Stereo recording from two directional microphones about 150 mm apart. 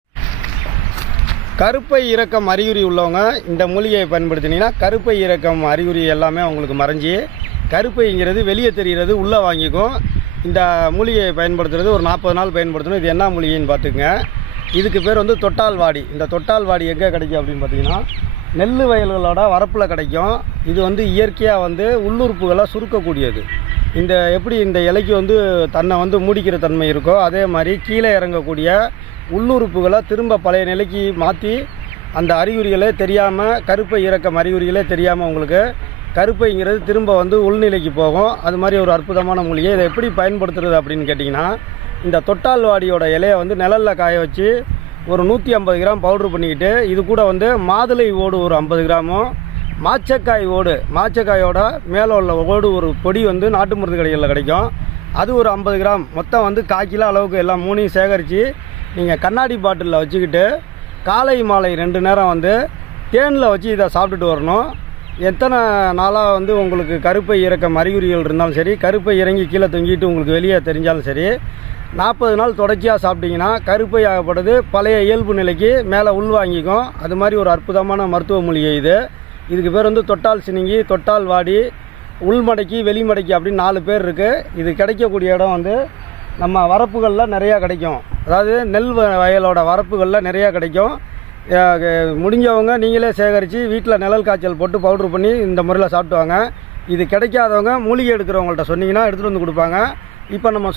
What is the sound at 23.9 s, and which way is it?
Speech, 35° left (ahead or behind).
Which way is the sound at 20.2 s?
40° left (ahead or behind).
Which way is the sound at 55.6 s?
55° left (ahead or behind).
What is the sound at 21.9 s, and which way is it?
Speech, 10° left (ahead or behind).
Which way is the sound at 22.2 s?
35° left (ahead or behind).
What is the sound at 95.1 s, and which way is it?
Speech, 40° left (ahead or behind).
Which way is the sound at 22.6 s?
10° left (ahead or behind).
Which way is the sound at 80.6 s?
40° left (ahead or behind).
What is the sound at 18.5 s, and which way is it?
Speech, 40° left (ahead or behind).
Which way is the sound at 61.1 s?
40° left (ahead or behind).